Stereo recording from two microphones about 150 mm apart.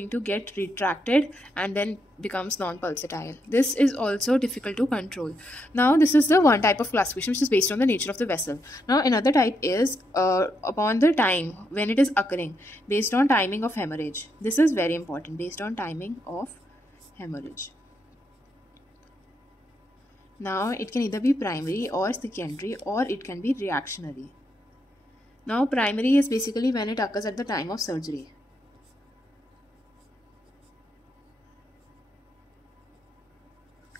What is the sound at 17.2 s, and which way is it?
Speech, 20° left (ahead or behind).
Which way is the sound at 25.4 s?
5° left (ahead or behind).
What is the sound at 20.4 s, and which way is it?
A woman's voice, 20° left (ahead or behind).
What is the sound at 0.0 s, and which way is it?
A woman's voice, 10° left (ahead or behind).